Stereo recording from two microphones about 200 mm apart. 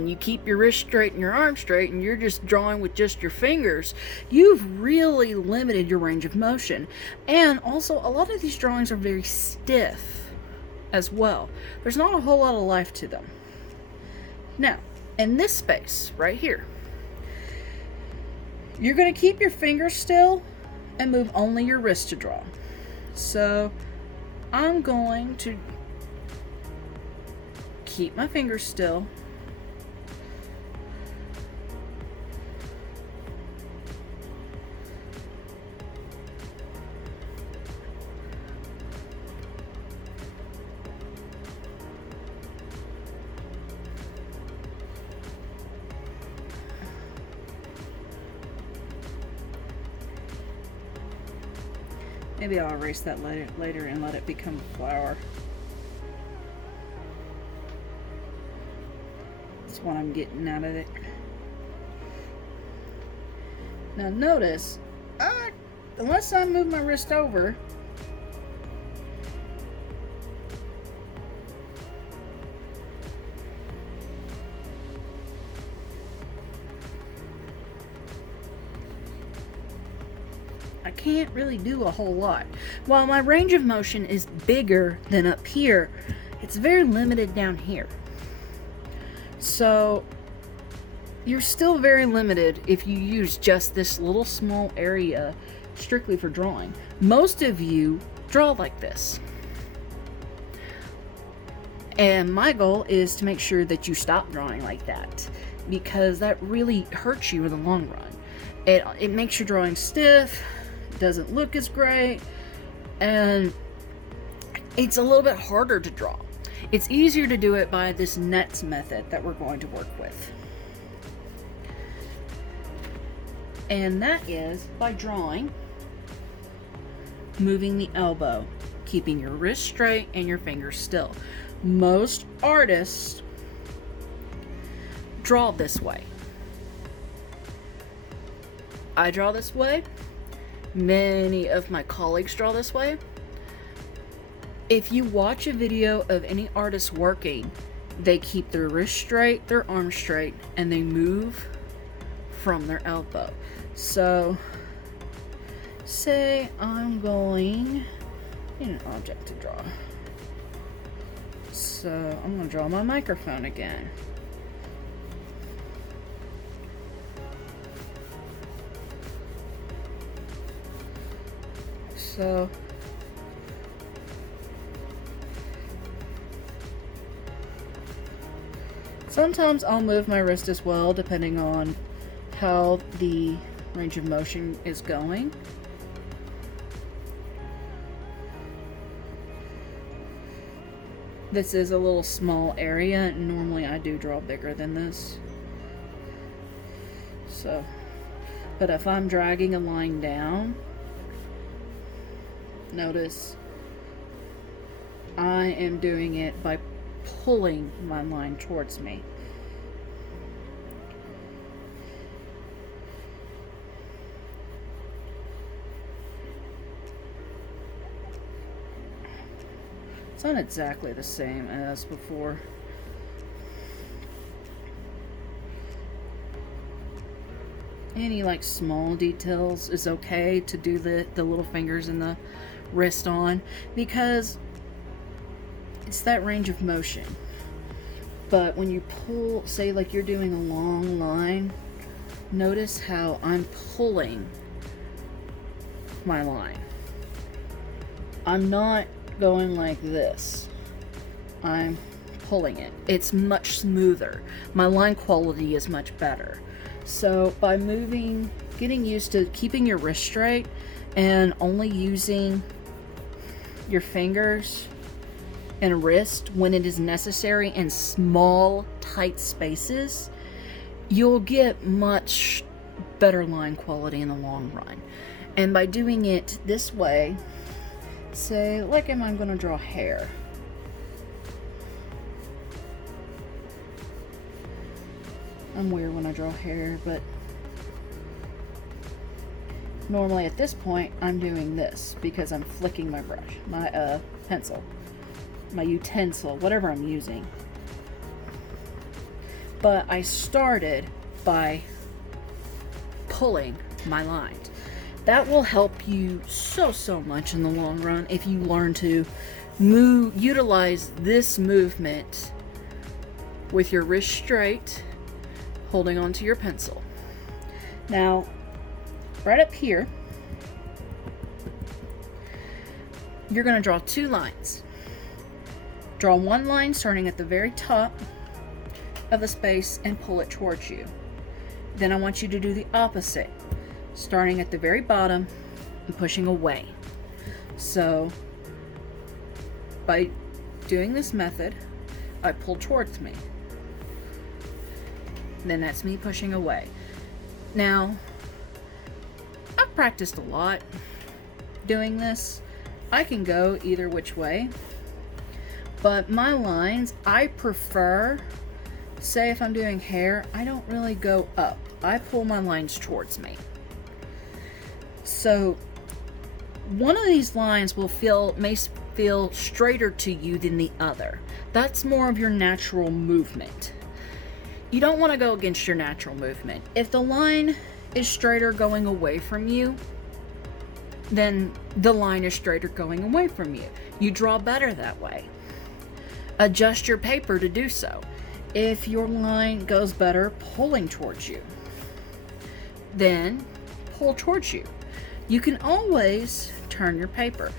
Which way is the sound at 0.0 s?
65° left (ahead or behind).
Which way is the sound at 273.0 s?
50° left (ahead or behind).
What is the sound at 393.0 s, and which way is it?
A woman's voice, 55° left (ahead or behind).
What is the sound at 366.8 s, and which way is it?
Speech, 45° left (ahead or behind).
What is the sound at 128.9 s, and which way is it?
Speech, 55° left (ahead or behind).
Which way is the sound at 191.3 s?
50° left (ahead or behind).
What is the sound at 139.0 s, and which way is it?
Speech, 55° left (ahead or behind).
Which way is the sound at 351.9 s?
50° left (ahead or behind).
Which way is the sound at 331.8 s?
50° left (ahead or behind).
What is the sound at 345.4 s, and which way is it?
Speech, 60° left (ahead or behind).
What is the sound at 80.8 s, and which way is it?
Speech, 50° left (ahead or behind).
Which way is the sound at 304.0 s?
55° left (ahead or behind).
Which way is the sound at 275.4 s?
60° left (ahead or behind).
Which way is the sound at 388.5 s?
45° left (ahead or behind).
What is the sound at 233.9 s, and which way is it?
A woman's voice, 45° left (ahead or behind).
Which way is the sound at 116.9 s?
60° left (ahead or behind).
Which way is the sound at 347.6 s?
50° left (ahead or behind).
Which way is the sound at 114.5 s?
50° left (ahead or behind).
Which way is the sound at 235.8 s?
50° left (ahead or behind).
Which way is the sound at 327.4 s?
45° left (ahead or behind).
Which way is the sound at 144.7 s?
60° left (ahead or behind).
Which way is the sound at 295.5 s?
35° left (ahead or behind).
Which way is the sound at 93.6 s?
55° left (ahead or behind).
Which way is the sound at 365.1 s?
45° left (ahead or behind).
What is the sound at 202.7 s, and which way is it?
Speech, 45° left (ahead or behind).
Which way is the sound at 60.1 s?
45° left (ahead or behind).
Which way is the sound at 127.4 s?
45° left (ahead or behind).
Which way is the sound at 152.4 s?
60° left (ahead or behind).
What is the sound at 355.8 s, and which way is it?
Speech, 45° left (ahead or behind).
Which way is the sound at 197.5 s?
40° left (ahead or behind).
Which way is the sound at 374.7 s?
60° left (ahead or behind).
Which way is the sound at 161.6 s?
45° left (ahead or behind).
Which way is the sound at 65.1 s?
45° left (ahead or behind).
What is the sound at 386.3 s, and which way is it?
Speech, 50° left (ahead or behind).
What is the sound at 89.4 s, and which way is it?
Speech, 45° left (ahead or behind).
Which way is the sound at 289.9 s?
35° left (ahead or behind).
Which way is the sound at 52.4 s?
45° left (ahead or behind).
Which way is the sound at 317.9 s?
45° left (ahead or behind).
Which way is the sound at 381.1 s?
55° left (ahead or behind).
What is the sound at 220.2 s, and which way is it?
Speech, 45° left (ahead or behind).